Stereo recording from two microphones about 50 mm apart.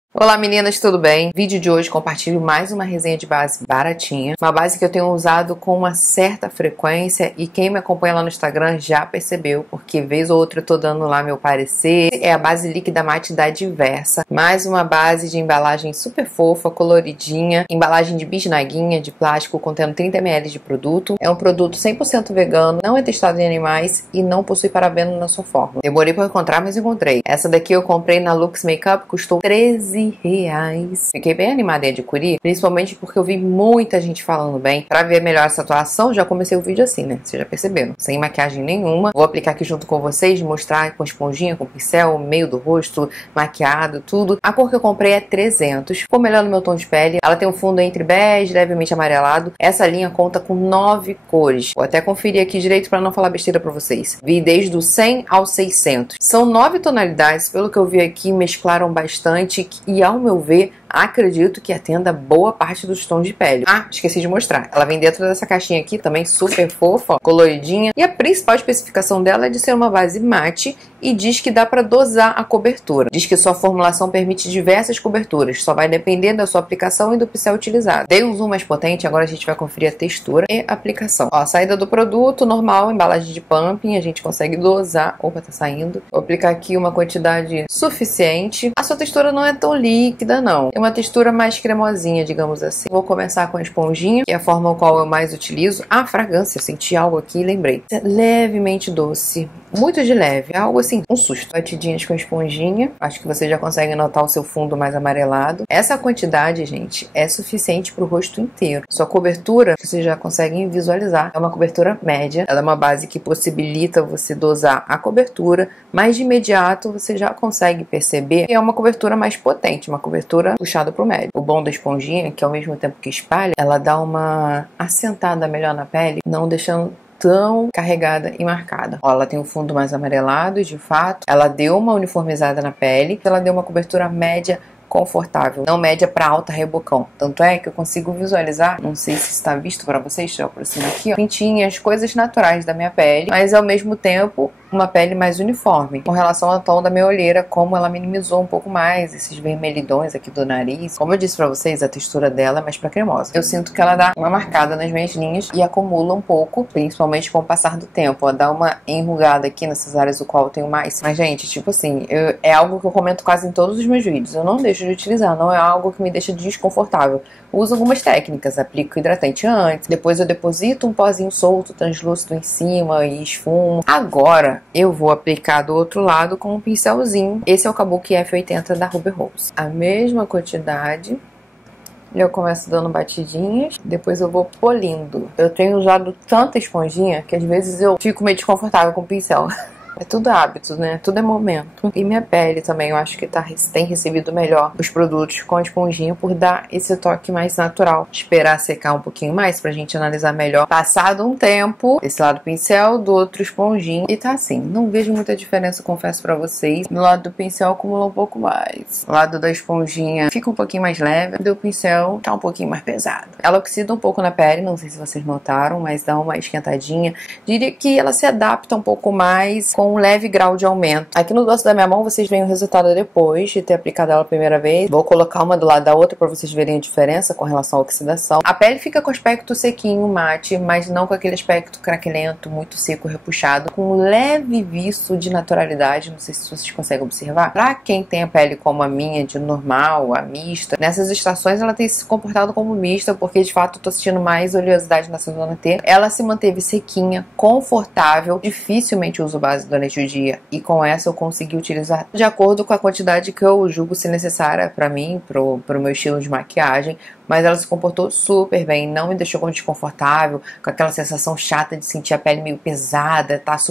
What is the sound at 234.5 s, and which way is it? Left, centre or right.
A woman's voice, right.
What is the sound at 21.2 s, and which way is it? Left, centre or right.
Speech, right.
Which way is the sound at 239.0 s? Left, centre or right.
Centre.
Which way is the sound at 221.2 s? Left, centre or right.
Centre.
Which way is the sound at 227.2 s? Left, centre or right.
Centre.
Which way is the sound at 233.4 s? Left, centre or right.
Centre.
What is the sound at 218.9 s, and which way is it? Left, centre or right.
Speech, centre.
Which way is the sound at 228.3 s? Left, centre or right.
Centre.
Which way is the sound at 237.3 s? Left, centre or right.
Centre.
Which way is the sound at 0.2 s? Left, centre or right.
Centre.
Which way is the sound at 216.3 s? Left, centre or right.
Centre.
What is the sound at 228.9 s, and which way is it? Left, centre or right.
Speech, centre.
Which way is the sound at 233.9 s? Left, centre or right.
Centre.